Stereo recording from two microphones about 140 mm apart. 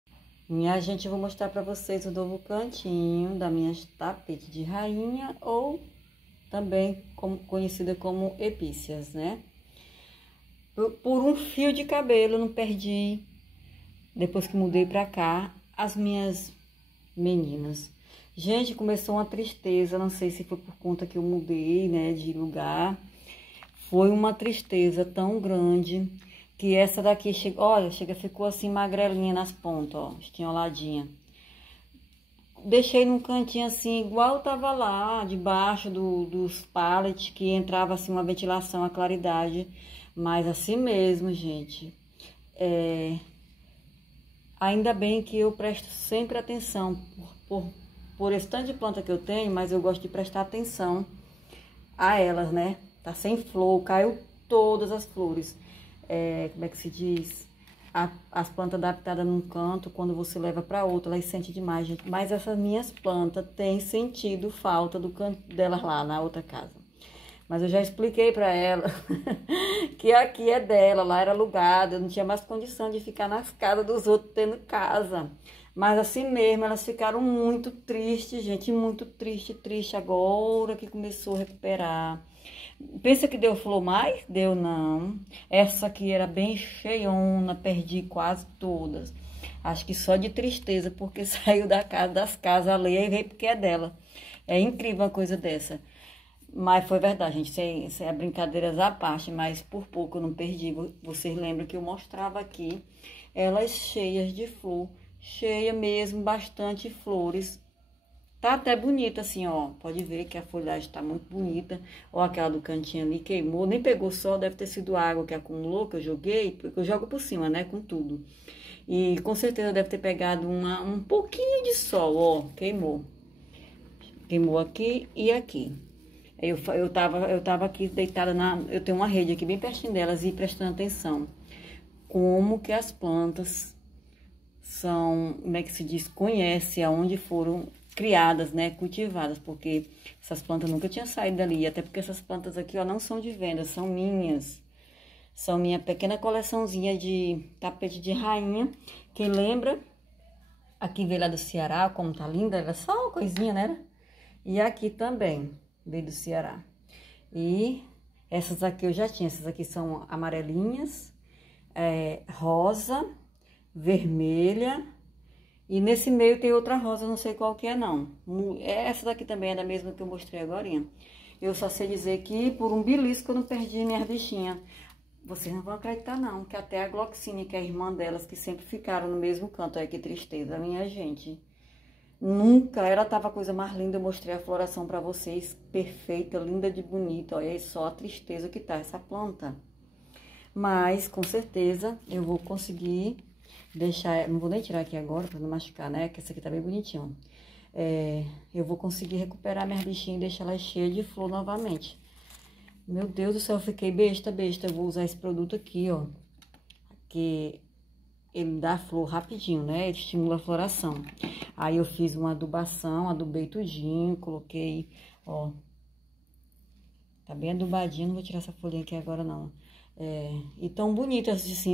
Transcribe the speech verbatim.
Minha gente, eu vou mostrar para vocês o novo cantinho da minha tapete de rainha, ou também como, conhecida como epícias, né? Por, por um fio de cabelo, não perdi, depois que mudei pra cá, as minhas meninas. Gente, começou uma tristeza, não sei se foi por conta que eu mudei, né, de lugar. Foi uma tristeza tão grande que essa daqui, chega, olha, chega, ficou assim magrelinha nas pontas, ó, estinholadinha. Deixei num cantinho assim, igual tava lá, debaixo do, dos pallets, que entrava assim uma ventilação, a claridade. Mas assim mesmo, gente, é, ainda bem que eu presto sempre atenção, por, por, por esse tanto de planta que eu tenho, mas eu gosto de prestar atenção a elas, né? Tá sem flor, caiu todas as flores. É, como é que se diz? A, as plantas adaptadas num canto, quando você leva para outro, elas sentem demais, gente. Mas essas minhas plantas têm sentido falta do canto delas lá na outra casa. Mas eu já expliquei para ela que aqui é dela, lá era alugada, eu não tinha mais condição de ficar nas casas dos outros tendo casa. Mas assim mesmo, elas ficaram muito tristes, gente, muito triste, triste agora que começou a recuperar. Pensa que deu flor mais? Deu não. Essa aqui era bem cheiona, perdi quase todas. Acho que só de tristeza, porque saiu da casa das casas alheias e veio porque é dela. É incrível uma coisa dessa. Mas foi verdade, gente, sem, sem a brincadeiras à parte, mas por pouco eu não perdi. Vocês lembram que eu mostrava aqui elas cheias de flor, cheia mesmo, bastante flores. Tá até bonita assim, ó, pode ver que a folhagem tá muito bonita. Ó, aquela do cantinho ali queimou, nem pegou sol, deve ter sido água que acumulou, que eu joguei, porque eu jogo por cima, né, com tudo. E com certeza deve ter pegado uma, um pouquinho de sol, ó, queimou. Queimou aqui e aqui. Eu, eu, tava, eu tava aqui deitada na... Eu tenho uma rede aqui bem pertinho delas e prestando atenção. Como que as plantas são... Como é que se diz? Conhece aonde foram criadas, né? Cultivadas. Porque essas plantas nunca tinham saído dali. Até porque essas plantas aqui, ó, não são de venda. São minhas. São minha pequena coleçãozinha de tapete de rainha. Quem lembra? Aqui veio lá do Ceará, como tá linda. Era só uma coisinha, né? E aqui também. Veio do Ceará. E essas aqui eu já tinha. Essas aqui são amarelinhas, é, rosa, vermelha. E nesse meio tem outra rosa, não sei qual que é não. Essa daqui também é da mesma que eu mostrei agora. Eu só sei dizer que por um belisco eu não perdi minhas bichinhas. Vocês não vão acreditar não, que até a Gloxine, que é a irmã delas, que sempre ficaram no mesmo canto. Olha que tristeza, minha gente. Nunca, ela tava a coisa mais linda, eu mostrei a floração pra vocês, perfeita, linda de bonita, olha aí só a tristeza que tá essa planta. Mas, com certeza, eu vou conseguir deixar, não vou nem tirar aqui agora pra não machucar, né, que essa aqui tá bem bonitinha. É, eu vou conseguir recuperar minhas bichinhas e deixar elas cheias de flor novamente. Meu Deus do céu, eu fiquei besta, besta, eu vou usar esse produto aqui, ó, que... ele dá flor rapidinho, né? Ele estimula a floração. Aí eu fiz uma adubação, adubei tudinho, coloquei, ó. Tá bem adubadinho, não vou tirar essa folhinha aqui agora, não. É, e tão bonitas assim,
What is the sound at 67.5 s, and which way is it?
A woman's voice, 5° left (ahead or behind).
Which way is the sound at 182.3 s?
5° left (ahead or behind).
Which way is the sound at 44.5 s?
10° left (ahead or behind).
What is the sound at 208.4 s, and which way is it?
Speech, centre (ahead or behind).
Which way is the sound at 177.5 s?
15° left (ahead or behind).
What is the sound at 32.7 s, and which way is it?
Speech, 10° left (ahead or behind).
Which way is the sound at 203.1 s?
Centre (ahead or behind).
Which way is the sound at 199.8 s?
Centre (ahead or behind).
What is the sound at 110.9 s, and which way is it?
A woman's voice, centre (ahead or behind).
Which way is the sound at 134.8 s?
5° left (ahead or behind).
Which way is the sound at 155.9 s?
5° right (ahead or behind).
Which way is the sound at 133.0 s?
5° left (ahead or behind).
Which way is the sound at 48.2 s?
10° left (ahead or behind).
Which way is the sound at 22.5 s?
10° left (ahead or behind).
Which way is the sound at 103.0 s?
10° left (ahead or behind).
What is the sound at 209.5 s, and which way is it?
Speech, 5° left (ahead or behind).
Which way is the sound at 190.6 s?
15° left (ahead or behind).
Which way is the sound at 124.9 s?
Centre (ahead or behind).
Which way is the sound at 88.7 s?
10° left (ahead or behind).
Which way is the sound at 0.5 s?
5° left (ahead or behind).